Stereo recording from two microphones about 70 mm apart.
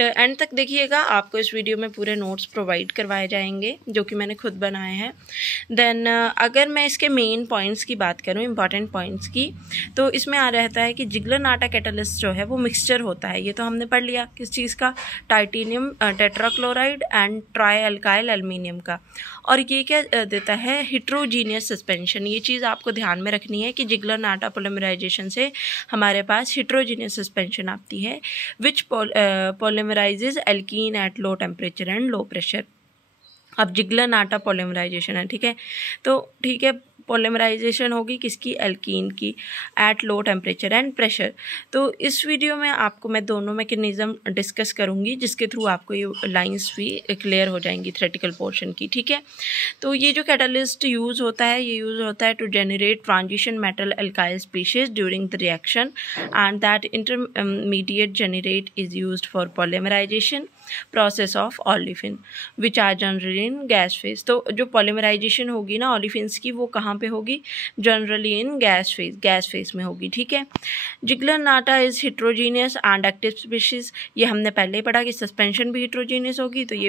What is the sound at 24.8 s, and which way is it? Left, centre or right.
Speech, left.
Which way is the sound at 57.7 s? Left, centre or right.
Left.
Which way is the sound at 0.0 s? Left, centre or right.
Left.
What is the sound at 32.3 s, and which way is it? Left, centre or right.
Speech, left.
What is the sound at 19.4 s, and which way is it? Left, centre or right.
Speech, left.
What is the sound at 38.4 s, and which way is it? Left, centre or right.
Speech, left.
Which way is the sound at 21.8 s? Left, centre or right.
Left.